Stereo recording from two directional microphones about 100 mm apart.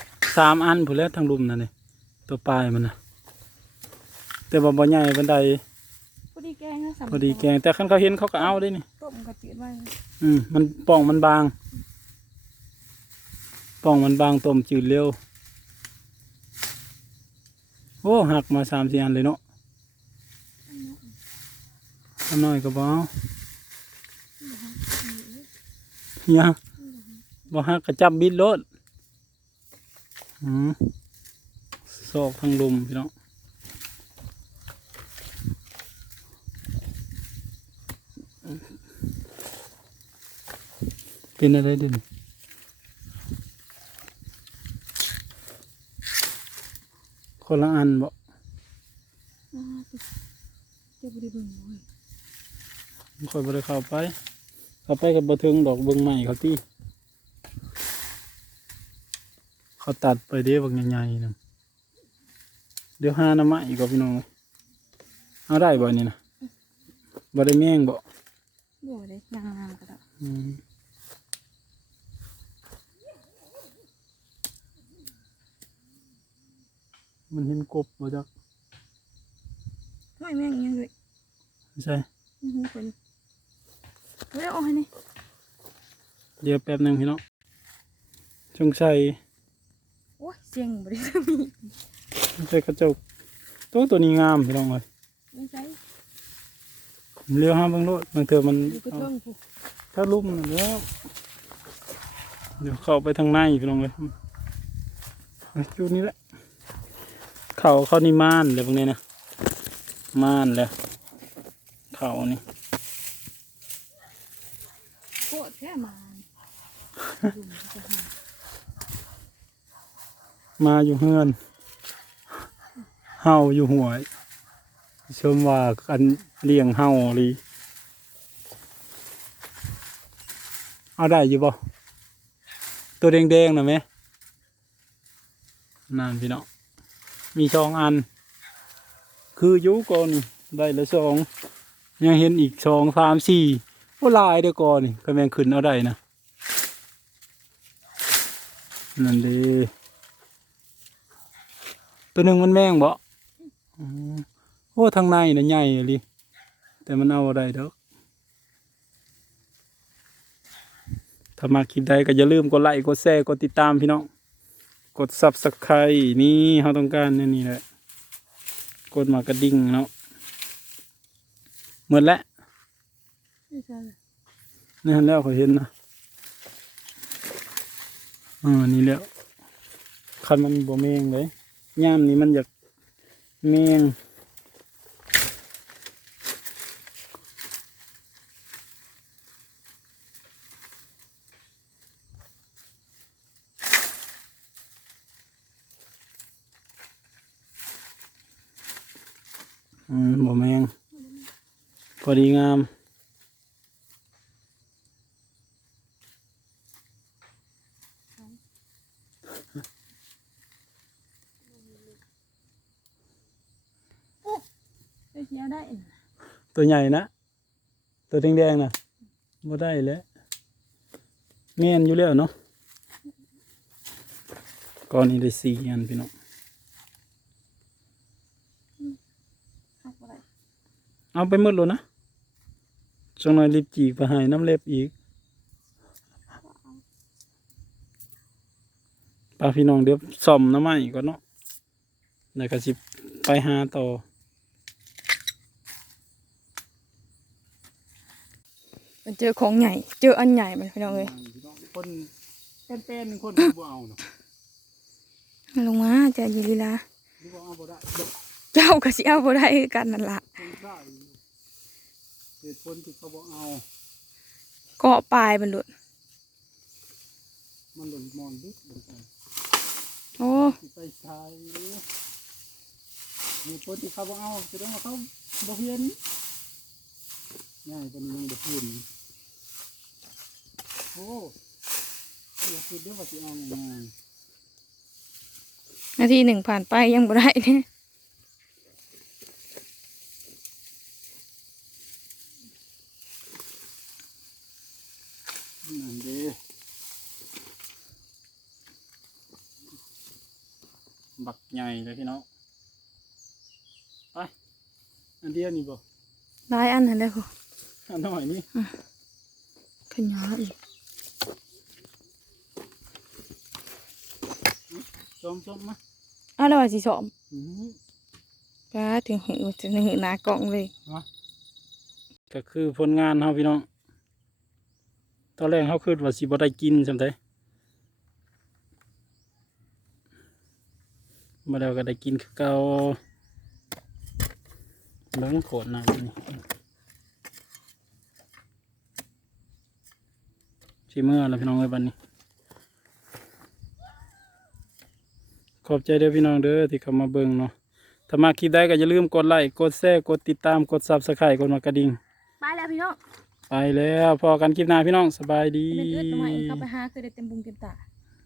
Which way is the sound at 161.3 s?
10° right (ahead or behind).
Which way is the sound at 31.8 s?
15° right (ahead or behind).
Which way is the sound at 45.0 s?
30° left (ahead or behind).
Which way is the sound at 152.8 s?
5° left (ahead or behind).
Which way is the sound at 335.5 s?
65° left (ahead or behind).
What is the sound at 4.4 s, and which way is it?
Speech, 25° right (ahead or behind).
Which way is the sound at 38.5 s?
20° right (ahead or behind).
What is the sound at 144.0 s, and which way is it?
Speech, 35° right (ahead or behind).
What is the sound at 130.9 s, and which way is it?
Speech, 25° right (ahead or behind).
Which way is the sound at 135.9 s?
Centre (ahead or behind).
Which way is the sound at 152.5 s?
15° left (ahead or behind).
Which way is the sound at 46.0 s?
10° left (ahead or behind).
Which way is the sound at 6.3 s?
60° right (ahead or behind).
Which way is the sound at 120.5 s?
45° right (ahead or behind).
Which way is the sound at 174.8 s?
35° right (ahead or behind).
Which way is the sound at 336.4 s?
40° right (ahead or behind).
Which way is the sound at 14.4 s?
15° right (ahead or behind).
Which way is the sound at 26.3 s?
40° right (ahead or behind).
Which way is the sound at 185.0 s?
15° left (ahead or behind).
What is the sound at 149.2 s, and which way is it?
Speech, 40° right (ahead or behind).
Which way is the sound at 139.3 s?
25° right (ahead or behind).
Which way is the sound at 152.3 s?
35° left (ahead or behind).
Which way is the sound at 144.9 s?
20° right (ahead or behind).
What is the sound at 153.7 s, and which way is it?
Speech, 25° right (ahead or behind).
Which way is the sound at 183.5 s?
35° left (ahead or behind).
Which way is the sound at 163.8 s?
15° right (ahead or behind).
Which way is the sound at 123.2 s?
15° right (ahead or behind).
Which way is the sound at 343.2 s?
Centre (ahead or behind).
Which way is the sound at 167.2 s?
10° right (ahead or behind).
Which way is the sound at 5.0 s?
10° right (ahead or behind).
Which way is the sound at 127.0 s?
15° left (ahead or behind).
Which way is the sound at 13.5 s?
20° right (ahead or behind).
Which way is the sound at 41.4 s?
55° right (ahead or behind).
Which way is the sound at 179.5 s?
60° right (ahead or behind).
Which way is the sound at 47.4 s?
30° right (ahead or behind).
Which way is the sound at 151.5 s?
90° right.